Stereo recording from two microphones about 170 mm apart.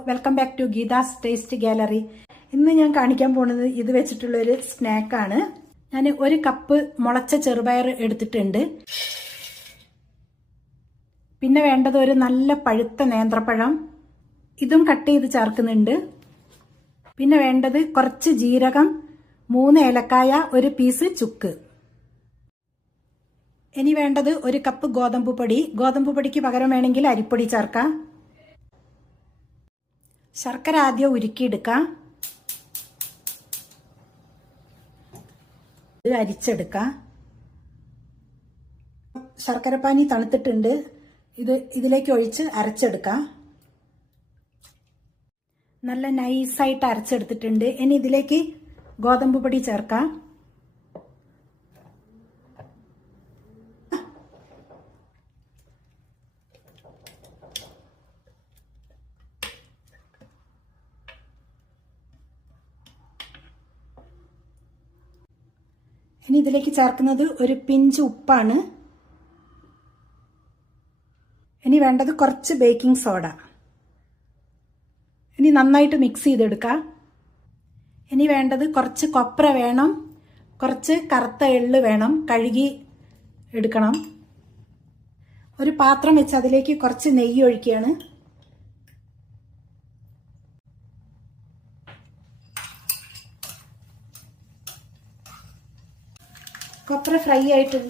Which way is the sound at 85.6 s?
25° right (ahead or behind).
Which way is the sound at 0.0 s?
10° left (ahead or behind).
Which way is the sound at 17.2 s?
10° left (ahead or behind).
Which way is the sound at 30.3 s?
Centre (ahead or behind).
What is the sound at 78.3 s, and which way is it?
A woman's voice, centre (ahead or behind).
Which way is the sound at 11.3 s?
10° left (ahead or behind).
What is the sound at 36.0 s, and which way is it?
A woman's voice, 10° right (ahead or behind).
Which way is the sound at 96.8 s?
50° right (ahead or behind).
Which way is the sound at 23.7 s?
Centre (ahead or behind).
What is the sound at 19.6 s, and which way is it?
Speech, 10° left (ahead or behind).